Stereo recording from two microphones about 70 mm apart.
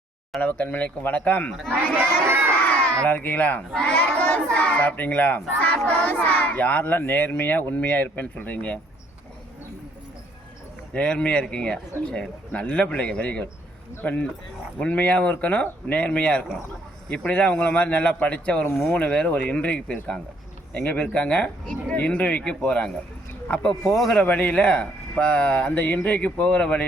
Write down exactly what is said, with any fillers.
மாணவ கண்மணிக்கு வணக்கம். நல்லா இருக்கீங்களா? சாப்பிட்டீங்களா? யாரெல்லாம் நேர்மையாக உண்மையாக இருப்பேன்னு சொல்கிறீங்க? நேர்மையாக இருக்கீங்க. சரி, நல்ல பிள்ளைங்க, வெரி குட். இப்போ உண்மையாகவும் இருக்கணும், நேர்மையாக இருக்கணும். இப்படி தான் உங்களை மாதிரி நல்லா படித்த ஒரு மூணு பேர் ஒரு இன்டர்வியூக்கு போயிருக்காங்க. எங்கே போயிருக்காங்க? இன்டர்வியூக்கு போகிறாங்க. அப்போ போகிற வழியில் இப்போ அந்த இன்டர்வியூக்கு போகிற வழியில்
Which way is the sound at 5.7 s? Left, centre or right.
Centre.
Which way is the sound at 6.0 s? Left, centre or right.
Left.